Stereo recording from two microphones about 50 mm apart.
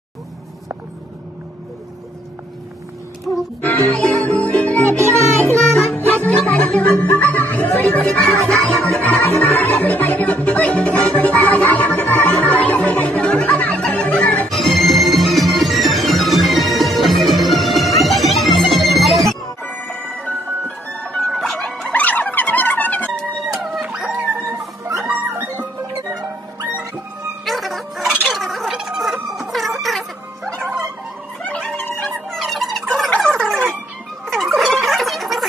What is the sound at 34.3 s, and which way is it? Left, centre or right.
Turkey, centre.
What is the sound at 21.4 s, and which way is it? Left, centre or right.
Dog, centre.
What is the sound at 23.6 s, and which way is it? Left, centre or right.
Dog, centre.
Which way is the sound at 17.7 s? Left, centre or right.
Centre.